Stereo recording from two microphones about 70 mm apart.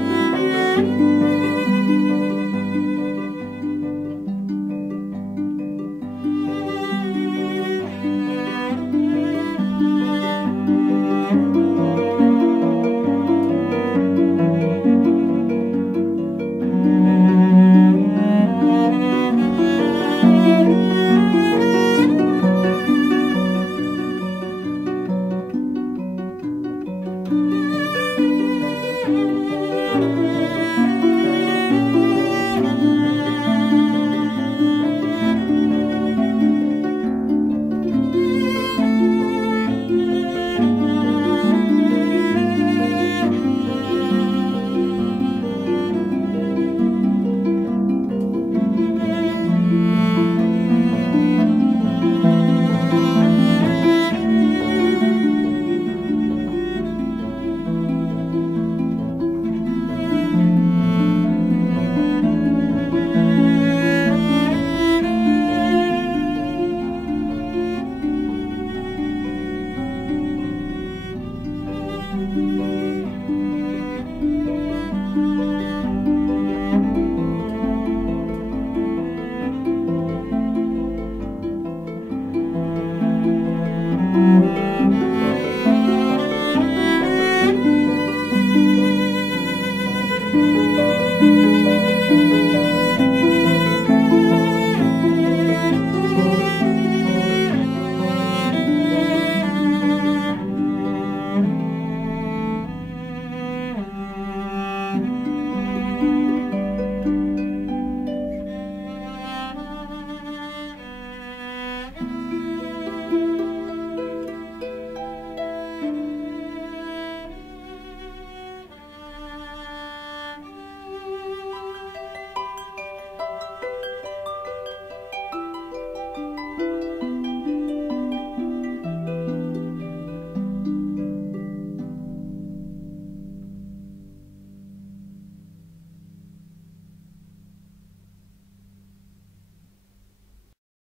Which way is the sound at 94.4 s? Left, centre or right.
Left.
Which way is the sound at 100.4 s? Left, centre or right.
Left.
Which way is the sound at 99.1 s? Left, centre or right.
Left.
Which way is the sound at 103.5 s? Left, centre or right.
Left.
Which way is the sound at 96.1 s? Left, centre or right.
Left.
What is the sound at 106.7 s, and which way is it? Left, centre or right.
Music, centre.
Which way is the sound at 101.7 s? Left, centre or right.
Left.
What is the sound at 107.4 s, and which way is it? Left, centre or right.
Harp, centre.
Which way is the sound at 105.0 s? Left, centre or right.
Left.